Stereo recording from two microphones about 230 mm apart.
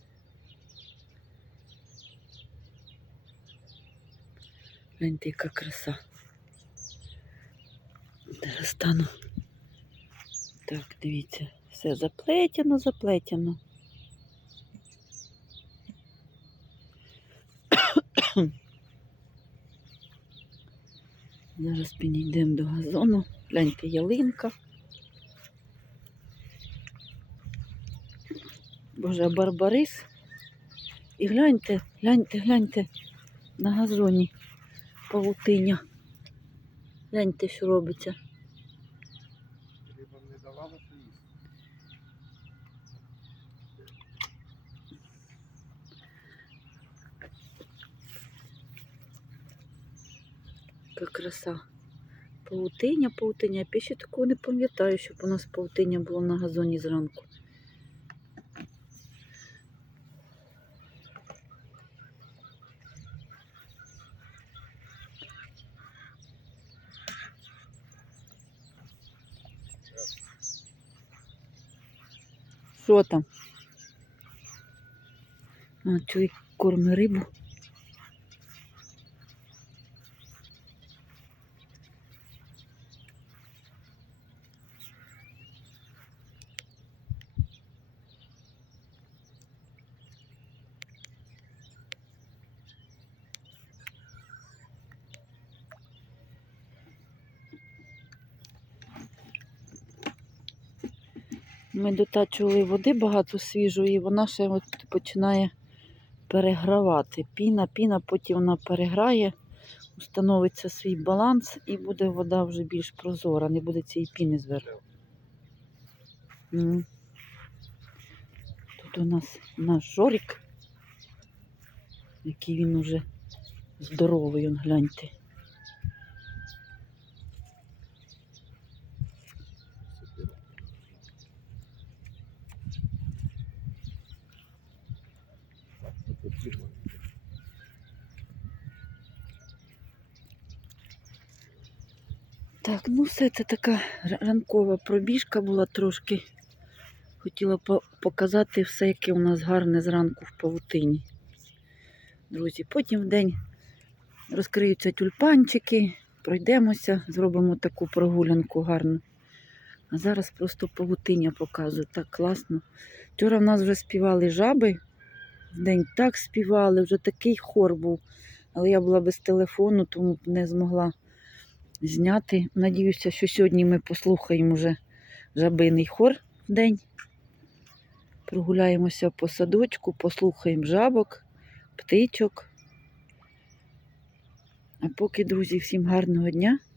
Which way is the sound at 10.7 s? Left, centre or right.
Centre.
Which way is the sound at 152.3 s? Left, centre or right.
Centre.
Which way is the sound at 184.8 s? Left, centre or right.
Centre.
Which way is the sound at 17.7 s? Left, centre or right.
Centre.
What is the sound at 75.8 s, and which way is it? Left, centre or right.
Speech, centre.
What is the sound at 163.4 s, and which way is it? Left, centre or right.
Speech, centre.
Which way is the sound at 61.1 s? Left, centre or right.
Right.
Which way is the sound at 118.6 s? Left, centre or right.
Centre.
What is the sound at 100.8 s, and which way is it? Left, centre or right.
Goat, left.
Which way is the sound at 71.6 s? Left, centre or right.
Left.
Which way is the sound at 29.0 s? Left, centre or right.
Centre.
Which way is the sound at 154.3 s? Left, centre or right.
Centre.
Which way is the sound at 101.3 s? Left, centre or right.
Left.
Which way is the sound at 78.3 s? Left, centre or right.
Left.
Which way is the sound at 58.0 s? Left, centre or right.
Right.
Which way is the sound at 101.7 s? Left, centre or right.
Centre.